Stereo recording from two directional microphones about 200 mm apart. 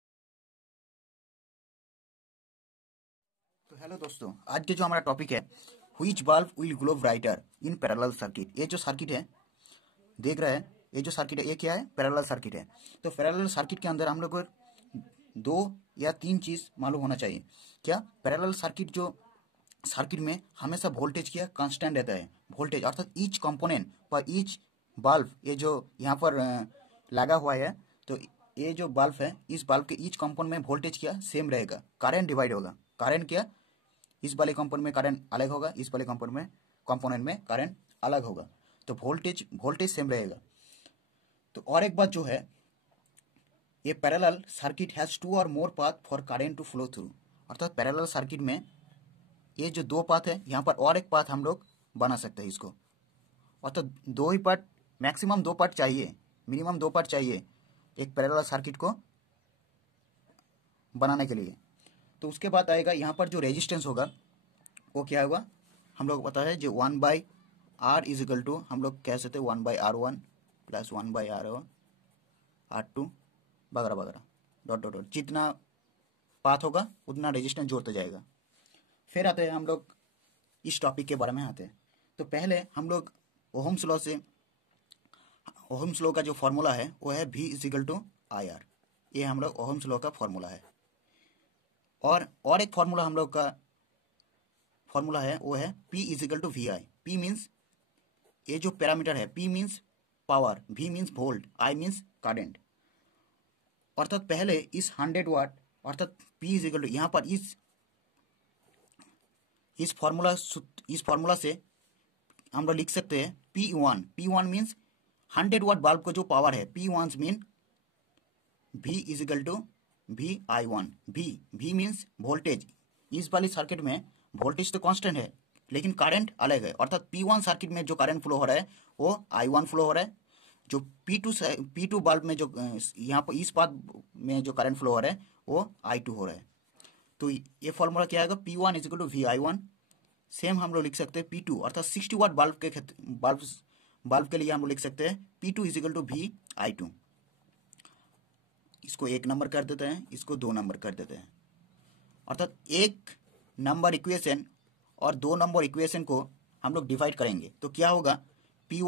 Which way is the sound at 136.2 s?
35° left (ahead or behind).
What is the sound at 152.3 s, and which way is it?
Speech, 35° left (ahead or behind).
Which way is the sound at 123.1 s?
25° left (ahead or behind).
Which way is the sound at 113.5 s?
35° left (ahead or behind).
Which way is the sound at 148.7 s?
40° left (ahead or behind).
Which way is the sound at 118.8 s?
40° left (ahead or behind).